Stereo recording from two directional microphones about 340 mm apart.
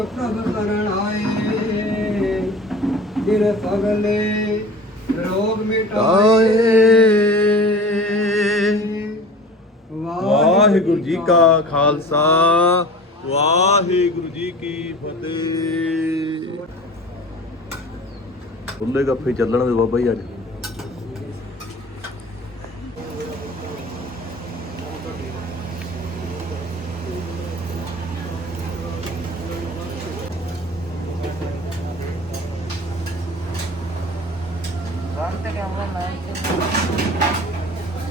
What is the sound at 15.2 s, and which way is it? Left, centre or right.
Music, centre.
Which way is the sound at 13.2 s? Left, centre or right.
Centre.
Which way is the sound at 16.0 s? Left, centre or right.
Centre.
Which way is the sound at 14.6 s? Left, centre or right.
Centre.